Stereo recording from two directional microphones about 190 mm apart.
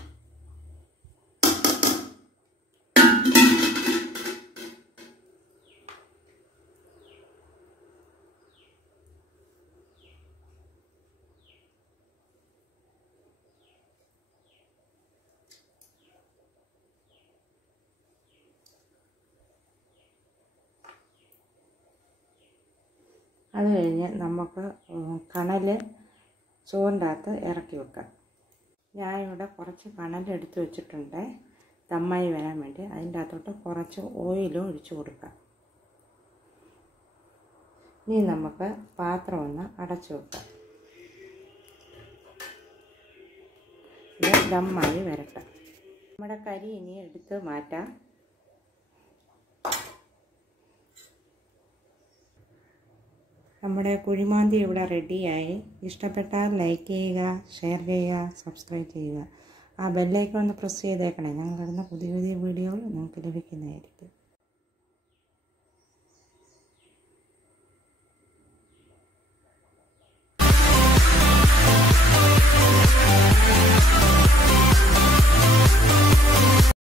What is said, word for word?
അത് കഴിഞ്ഞ് നമുക്ക് കണൽ ചോറിൻ്റെ അകത്ത് ഇറക്കി വെക്കാം. ഞാനിവിടെ കുറച്ച് കണൽ എടുത്ത് വെച്ചിട്ടുണ്ട് ദമ്മായി വരാൻ വേണ്ടി. അതിൻ്റെ അകത്തോട്ട് കുറച്ച് ഓയിലും ഒഴിച്ചു കൊടുക്കാം. ഇനി നമുക്ക് പാത്രം ഒന്ന് അടച്ചു വെക്കാം. ഇത് ദമ്മായി വരട്ടെ. നമ്മുടെ കരി ഇനി എടുത്ത് മാറ്റാം. നമ്മുടെ കുഴിമാന്തി ഇവിടെ റെഡിയായി. ഇഷ്ടപ്പെട്ടാൽ ലൈക്ക് ചെയ്യുക, ഷെയർ ചെയ്യുക, സബ്സ്ക്രൈബ് ചെയ്യുക. ആ ബെല്ലൈക്കൺ ഒന്ന് പ്രസ് ചെയ്തേക്കണേ. ഞങ്ങൾ ഇടുന്ന പുതിയ പുതിയ വീഡിയോകൾ നിങ്ങൾക്ക് ലഭിക്കുന്നതായിരിക്കും.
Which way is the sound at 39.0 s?
10° right (ahead or behind).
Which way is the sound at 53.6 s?
30° right (ahead or behind).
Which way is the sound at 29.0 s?
15° right (ahead or behind).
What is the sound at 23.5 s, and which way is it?
A woman's voice, 20° right (ahead or behind).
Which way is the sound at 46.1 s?
10° right (ahead or behind).